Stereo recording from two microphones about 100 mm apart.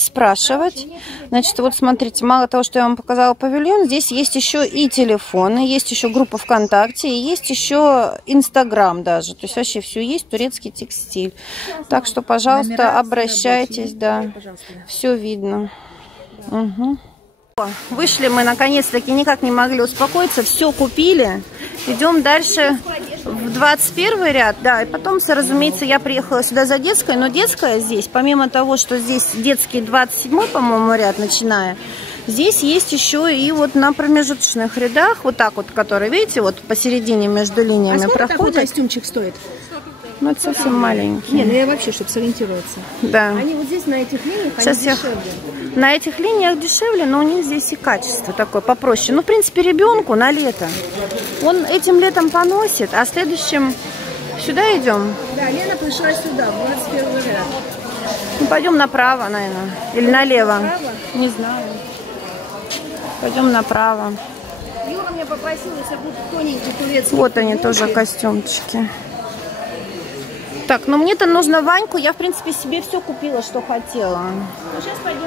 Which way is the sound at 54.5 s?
5° left (ahead or behind).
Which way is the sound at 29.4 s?
15° left (ahead or behind).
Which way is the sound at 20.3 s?
70° left (ahead or behind).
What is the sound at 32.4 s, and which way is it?
Speech, 90° left.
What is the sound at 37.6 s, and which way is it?
Speech, 45° left (ahead or behind).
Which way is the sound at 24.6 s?
30° left (ahead or behind).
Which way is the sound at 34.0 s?
20° left (ahead or behind).